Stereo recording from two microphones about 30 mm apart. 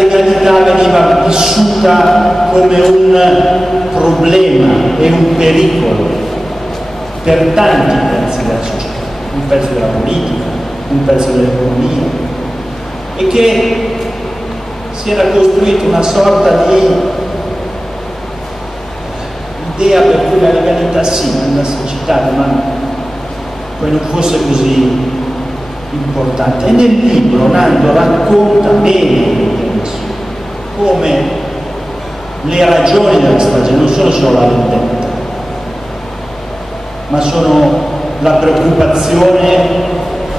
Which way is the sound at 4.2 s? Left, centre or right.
Centre.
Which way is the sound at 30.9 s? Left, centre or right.
Centre.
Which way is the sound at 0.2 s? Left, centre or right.
Centre.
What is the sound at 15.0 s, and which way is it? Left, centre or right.
A man's voice, centre.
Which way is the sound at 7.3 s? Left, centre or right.
Right.